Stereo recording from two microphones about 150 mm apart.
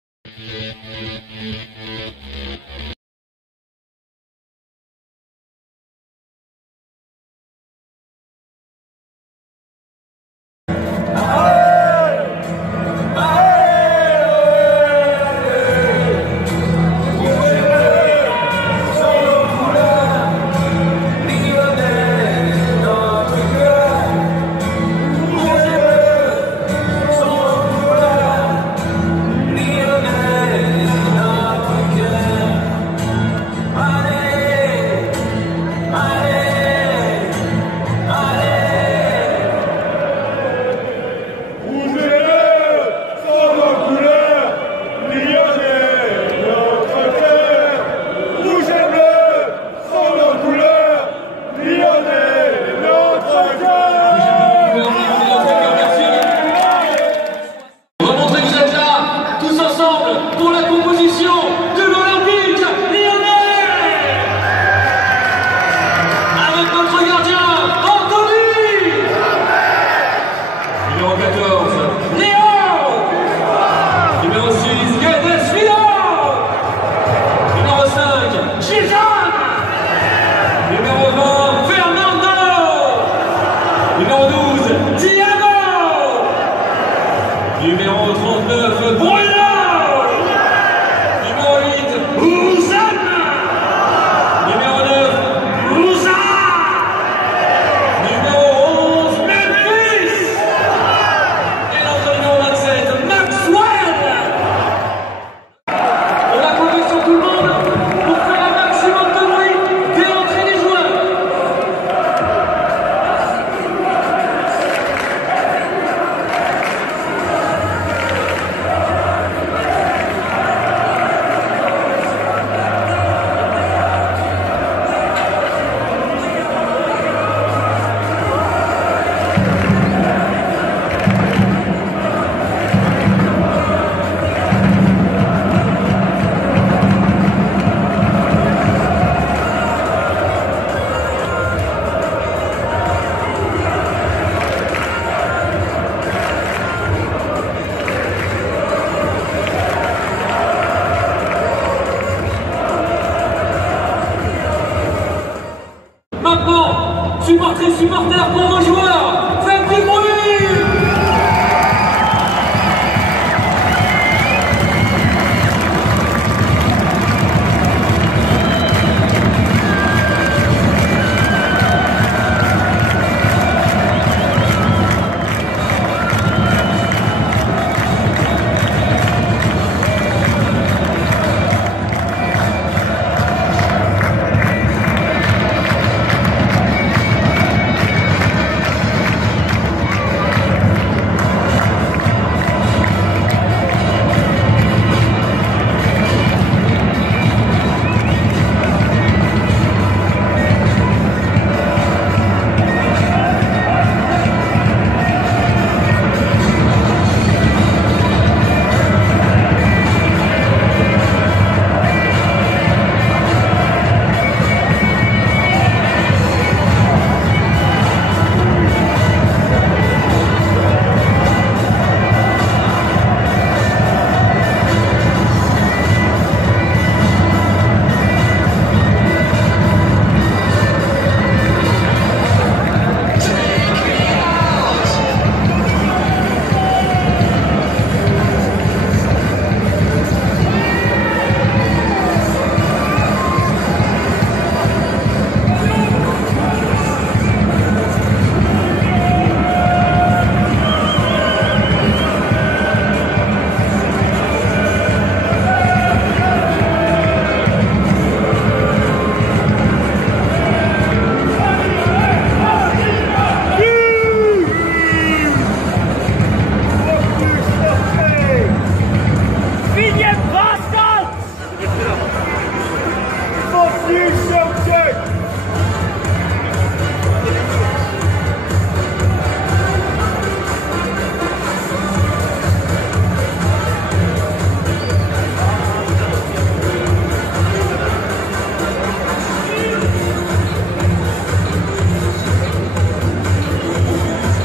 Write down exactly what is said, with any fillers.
Numéro trente-neuf, Bruno. Numéro huit, Ousane. Numéro neuf, Moussa. Numéro onze, Memphis. Et notre numéro vingt-sept, Maxwell. On a compté sur tout le monde pour faire un maximum de bruit dès l'entrée des joueurs. Maintenant, supporters, supporters pour vos joueurs, faites du bruit!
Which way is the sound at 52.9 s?
70° left (ahead or behind).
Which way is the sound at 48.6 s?
75° left (ahead or behind).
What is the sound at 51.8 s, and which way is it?
Chant, 75° left (ahead or behind).